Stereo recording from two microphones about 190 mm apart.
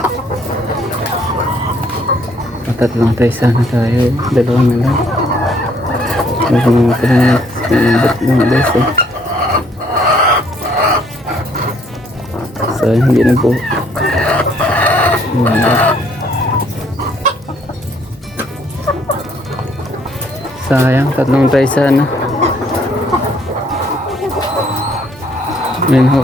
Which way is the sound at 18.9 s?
5° left (ahead or behind).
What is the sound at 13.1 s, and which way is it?
Chicken, centre (ahead or behind).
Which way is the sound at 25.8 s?
45° right (ahead or behind).